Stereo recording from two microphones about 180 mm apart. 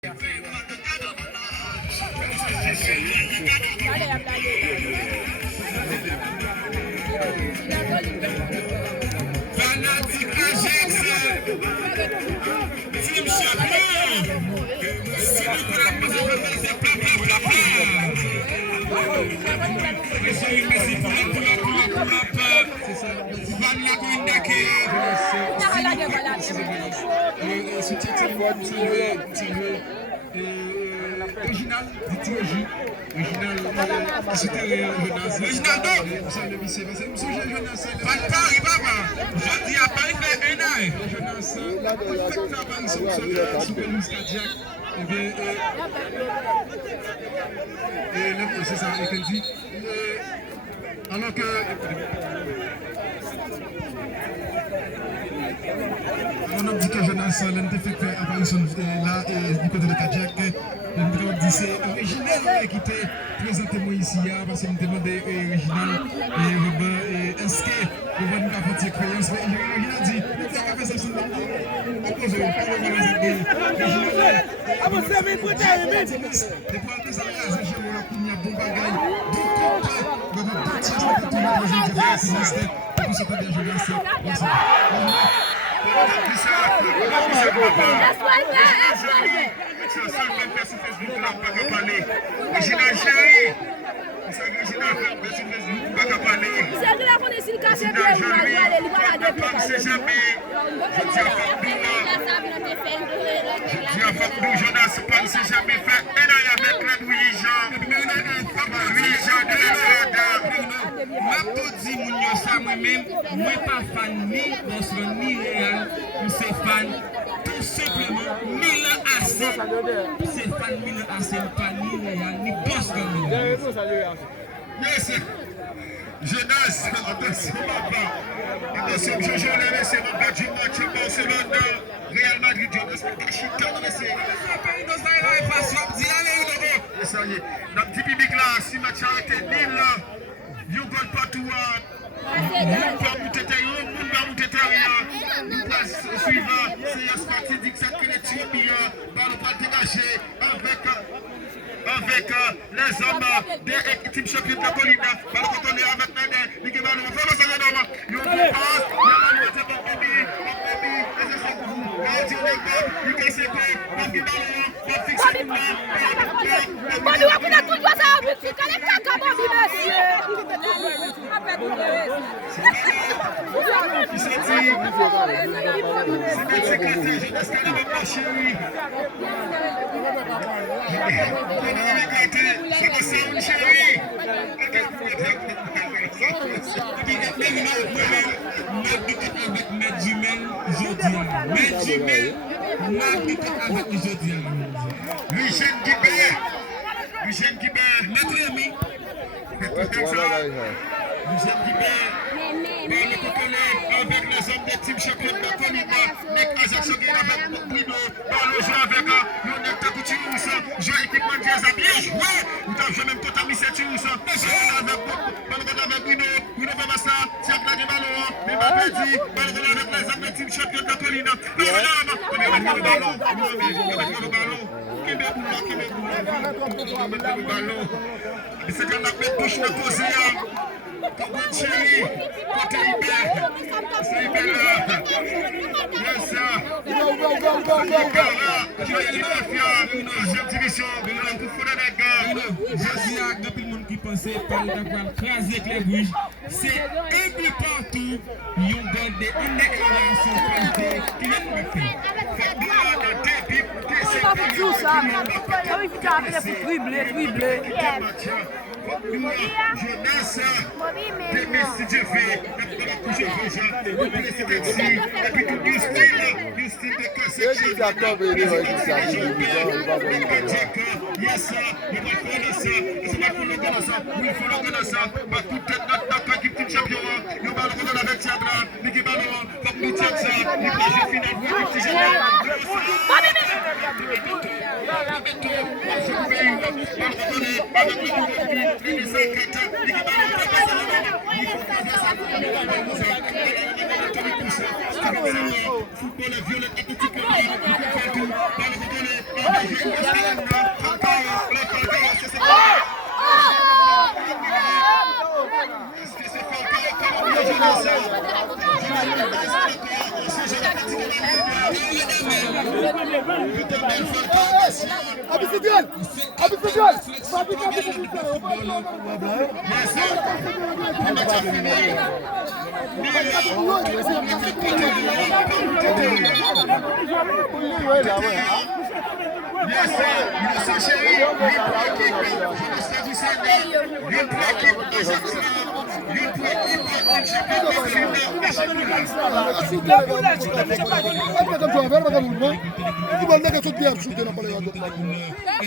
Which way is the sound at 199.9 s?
10° left (ahead or behind).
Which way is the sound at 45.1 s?
5° left (ahead or behind).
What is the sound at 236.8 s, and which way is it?
Speech, 50° right (ahead or behind).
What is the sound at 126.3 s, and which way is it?
Speech, 50° right (ahead or behind).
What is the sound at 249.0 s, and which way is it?
Speech, 40° left (ahead or behind).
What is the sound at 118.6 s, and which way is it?
Hubbub, 10° left (ahead or behind).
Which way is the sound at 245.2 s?
30° left (ahead or behind).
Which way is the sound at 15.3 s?
50° left (ahead or behind).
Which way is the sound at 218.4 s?
55° left (ahead or behind).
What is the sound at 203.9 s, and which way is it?
Music, 30° left (ahead or behind).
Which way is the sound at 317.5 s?
20° right (ahead or behind).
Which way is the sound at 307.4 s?
40° right (ahead or behind).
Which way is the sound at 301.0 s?
40° right (ahead or behind).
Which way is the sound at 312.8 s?
30° left (ahead or behind).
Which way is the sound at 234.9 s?
45° right (ahead or behind).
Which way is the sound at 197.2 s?
40° right (ahead or behind).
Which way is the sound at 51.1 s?
10° left (ahead or behind).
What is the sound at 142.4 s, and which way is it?
Chatter, 50° right (ahead or behind).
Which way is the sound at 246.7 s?
30° left (ahead or behind).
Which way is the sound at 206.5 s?
25° left (ahead or behind).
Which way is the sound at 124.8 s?
40° right (ahead or behind).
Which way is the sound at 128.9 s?
55° right (ahead or behind).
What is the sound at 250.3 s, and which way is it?
Speech, 55° right (ahead or behind).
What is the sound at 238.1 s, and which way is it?
Speech, 5° right (ahead or behind).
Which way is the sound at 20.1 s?
45° left (ahead or behind).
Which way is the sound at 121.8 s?
30° right (ahead or behind).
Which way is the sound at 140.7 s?
15° left (ahead or behind).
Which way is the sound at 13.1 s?
50° left (ahead or behind).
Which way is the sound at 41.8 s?
50° left (ahead or behind).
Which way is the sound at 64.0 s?
40° left (ahead or behind).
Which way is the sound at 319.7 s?
30° right (ahead or behind).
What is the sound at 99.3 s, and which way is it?
Speech, 10° left (ahead or behind).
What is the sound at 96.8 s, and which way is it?
Speech, 45° right (ahead or behind).